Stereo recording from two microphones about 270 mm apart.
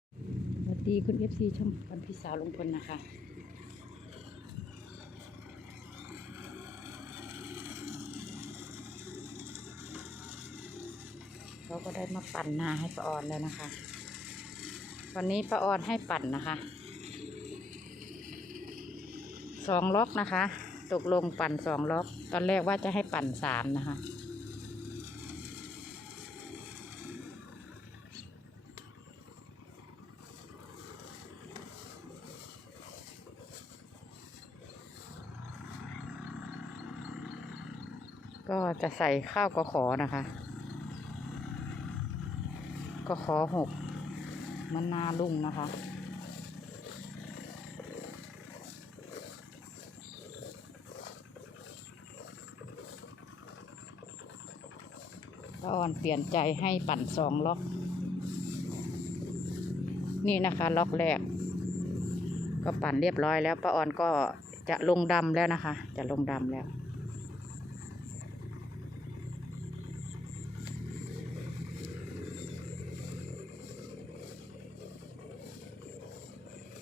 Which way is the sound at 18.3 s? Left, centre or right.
Right.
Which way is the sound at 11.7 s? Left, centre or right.
Centre.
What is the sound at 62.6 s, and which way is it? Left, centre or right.
Speech, centre.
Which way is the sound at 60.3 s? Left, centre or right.
Centre.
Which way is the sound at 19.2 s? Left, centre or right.
Right.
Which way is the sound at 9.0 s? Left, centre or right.
Centre.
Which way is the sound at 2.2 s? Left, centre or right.
Left.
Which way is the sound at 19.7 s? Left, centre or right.
Centre.